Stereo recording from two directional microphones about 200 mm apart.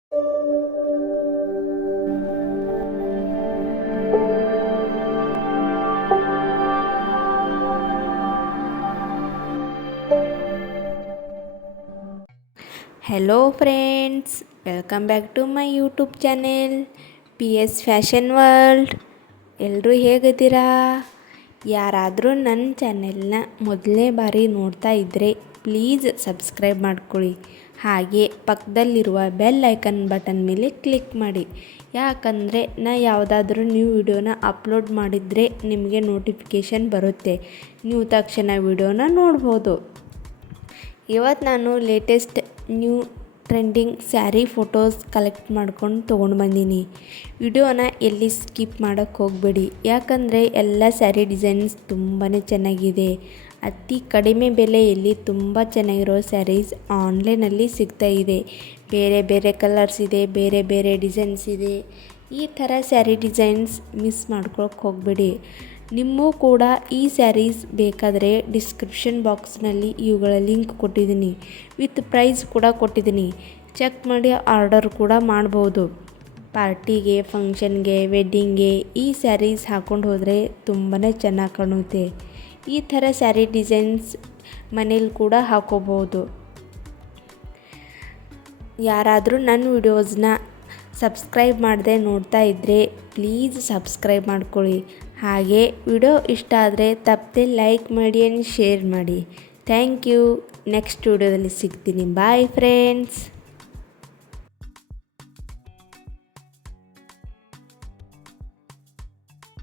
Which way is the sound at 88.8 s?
50° left (ahead or behind).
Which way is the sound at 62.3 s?
45° left (ahead or behind).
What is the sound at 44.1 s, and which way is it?
A woman's voice, 50° left (ahead or behind).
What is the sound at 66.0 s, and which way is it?
A woman's voice, 35° left (ahead or behind).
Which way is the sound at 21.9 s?
45° left (ahead or behind).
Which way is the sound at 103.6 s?
Centre (ahead or behind).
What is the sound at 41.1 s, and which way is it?
A woman's voice, 45° left (ahead or behind).